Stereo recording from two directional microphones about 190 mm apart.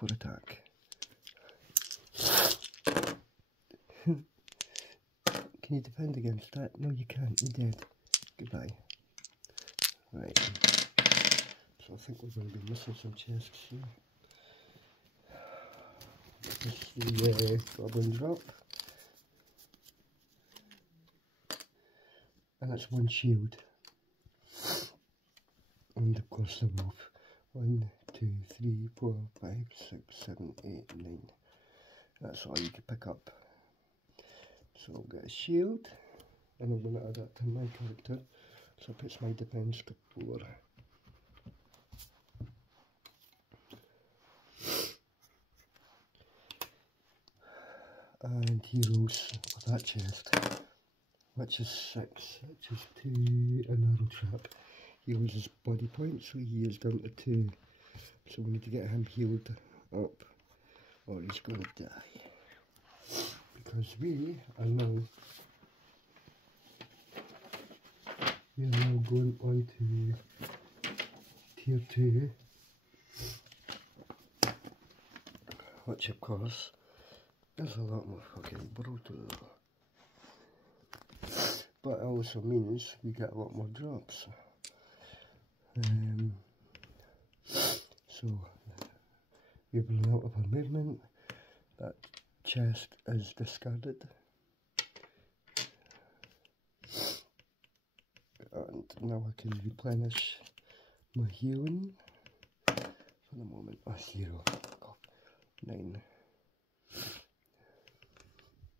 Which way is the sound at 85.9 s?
15° right (ahead or behind).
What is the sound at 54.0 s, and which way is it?
Speech, 50° right (ahead or behind).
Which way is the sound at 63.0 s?
40° right (ahead or behind).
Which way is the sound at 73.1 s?
45° right (ahead or behind).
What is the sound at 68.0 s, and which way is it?
Dog, 40° right (ahead or behind).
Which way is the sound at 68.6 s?
50° right (ahead or behind).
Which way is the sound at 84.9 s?
20° right (ahead or behind).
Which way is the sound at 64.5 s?
35° right (ahead or behind).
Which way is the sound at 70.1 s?
45° right (ahead or behind).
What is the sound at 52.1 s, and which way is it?
Speech, 45° right (ahead or behind).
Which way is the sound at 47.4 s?
20° right (ahead or behind).